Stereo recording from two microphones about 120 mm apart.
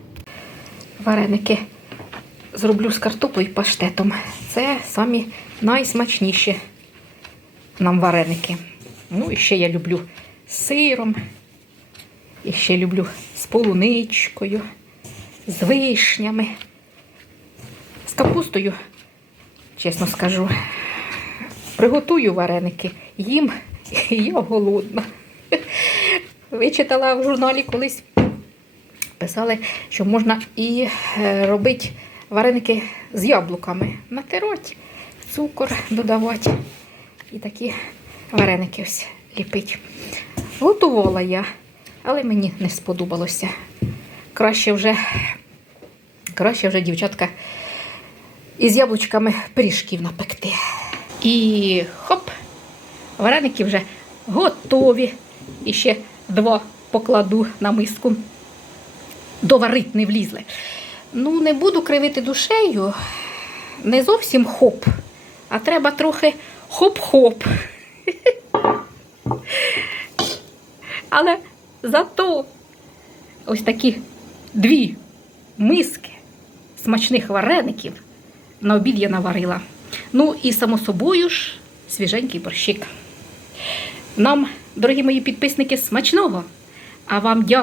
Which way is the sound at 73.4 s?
10° left (ahead or behind).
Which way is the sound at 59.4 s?
20° left (ahead or behind).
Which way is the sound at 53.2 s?
20° left (ahead or behind).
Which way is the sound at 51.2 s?
5° left (ahead or behind).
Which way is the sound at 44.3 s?
20° left (ahead or behind).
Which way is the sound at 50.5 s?
25° left (ahead or behind).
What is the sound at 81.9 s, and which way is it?
Speech, 15° left (ahead or behind).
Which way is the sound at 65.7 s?
20° left (ahead or behind).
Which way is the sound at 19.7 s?
15° left (ahead or behind).